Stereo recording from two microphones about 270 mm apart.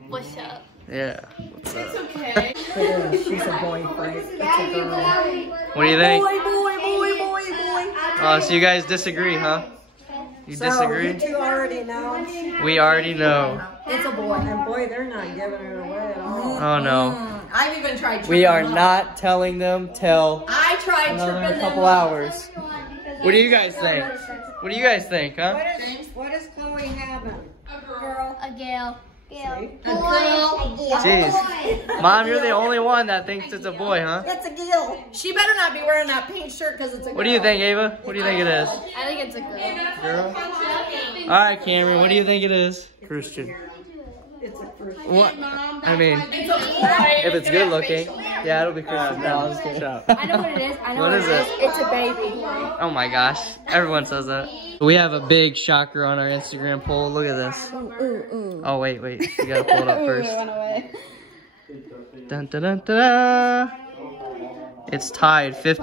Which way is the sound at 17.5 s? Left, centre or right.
Centre.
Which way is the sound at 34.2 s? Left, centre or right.
Centre.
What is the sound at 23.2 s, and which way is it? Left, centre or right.
A woman's voice, right.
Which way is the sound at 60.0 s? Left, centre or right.
Centre.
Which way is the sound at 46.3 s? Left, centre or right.
Centre.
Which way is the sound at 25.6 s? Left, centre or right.
Right.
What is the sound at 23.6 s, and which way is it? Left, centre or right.
A woman's voice, centre.